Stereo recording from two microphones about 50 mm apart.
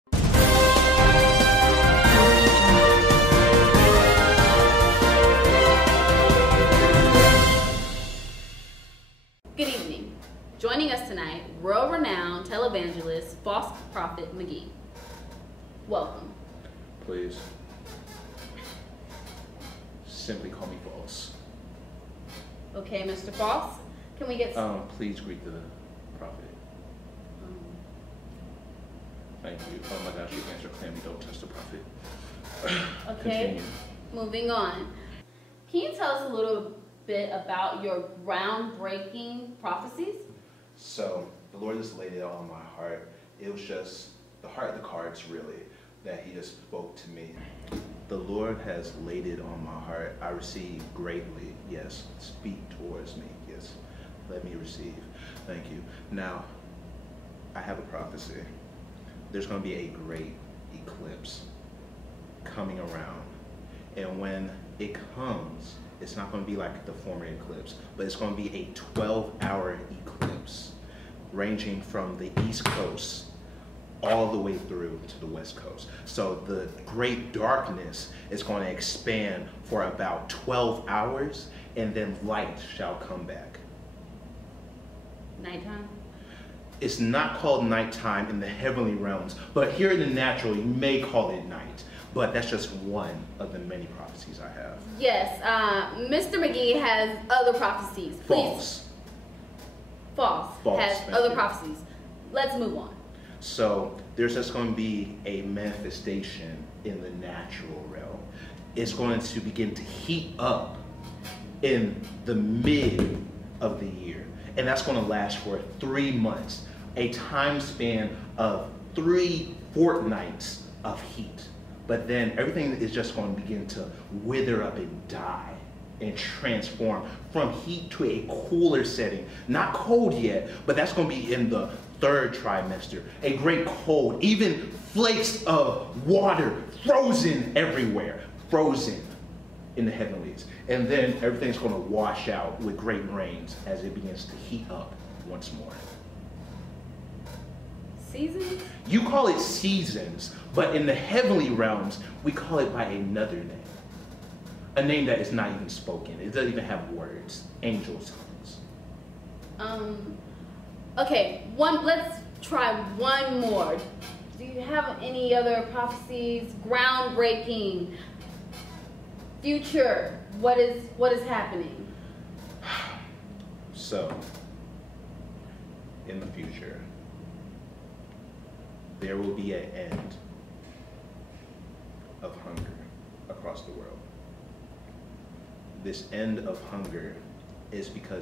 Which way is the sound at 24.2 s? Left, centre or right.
Centre.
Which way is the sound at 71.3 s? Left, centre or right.
Centre.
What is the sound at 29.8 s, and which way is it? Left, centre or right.
A woman's voice, centre.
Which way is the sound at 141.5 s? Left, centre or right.
Centre.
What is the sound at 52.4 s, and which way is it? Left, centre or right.
Speech, centre.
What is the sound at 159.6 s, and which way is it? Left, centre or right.
A woman's voice, centre.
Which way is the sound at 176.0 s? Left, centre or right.
Centre.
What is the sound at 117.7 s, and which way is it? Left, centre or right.
A man's voice, centre.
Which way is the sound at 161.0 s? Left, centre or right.
Centre.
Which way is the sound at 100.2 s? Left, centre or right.
Centre.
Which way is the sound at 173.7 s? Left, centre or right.
Centre.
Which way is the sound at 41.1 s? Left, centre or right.
Centre.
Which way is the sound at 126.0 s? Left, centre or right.
Centre.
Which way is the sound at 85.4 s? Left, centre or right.
Centre.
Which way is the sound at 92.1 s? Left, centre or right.
Centre.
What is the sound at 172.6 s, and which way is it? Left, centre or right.
Gasp, centre.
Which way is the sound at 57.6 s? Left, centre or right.
Centre.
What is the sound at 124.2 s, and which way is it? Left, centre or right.
A man's voice, centre.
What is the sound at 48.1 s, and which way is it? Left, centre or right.
Speech, centre.